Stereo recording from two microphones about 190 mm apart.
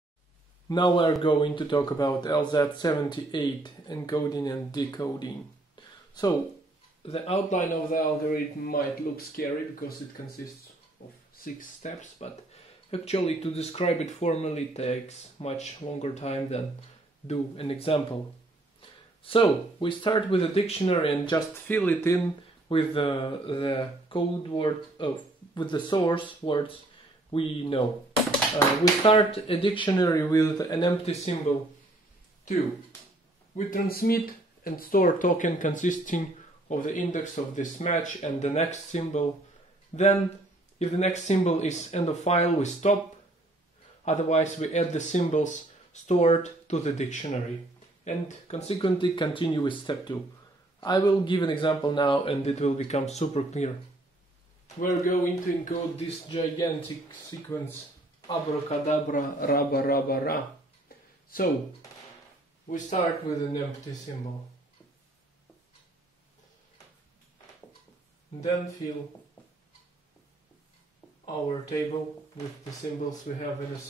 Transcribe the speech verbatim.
Now we're going to talk about L Z seventy-eight encoding and decoding. So, the outline of the algorithm might look scary because it consists of six steps, but actually to describe it formally takes much longer time than do an example. So, we start with a dictionary and just fill it in with uh, the code word, uh, with the source words we know. Uh, we start a dictionary with an empty symbol. Two. We transmit and store token consisting of the index of this match and the next symbol. Then, if the next symbol is end of file, we stop. Otherwise, we add the symbols stored to the dictionary and consequently continue with step two. I will give an example now and it will become super clear. We're going to encode this gigantic sequence abracadabra rabba rabba ra. So, we start with an empty symbol. Then fill our table with the symbols we have in a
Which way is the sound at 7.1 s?
30° left (ahead or behind).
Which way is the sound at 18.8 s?
30° left (ahead or behind).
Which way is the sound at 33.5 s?
50° left (ahead or behind).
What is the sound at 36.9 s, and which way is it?
Speech, 40° left (ahead or behind).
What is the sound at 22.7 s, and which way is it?
Speech, 30° left (ahead or behind).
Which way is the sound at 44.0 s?
40° left (ahead or behind).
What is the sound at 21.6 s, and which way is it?
Speech, 10° left (ahead or behind).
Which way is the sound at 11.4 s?
40° left (ahead or behind).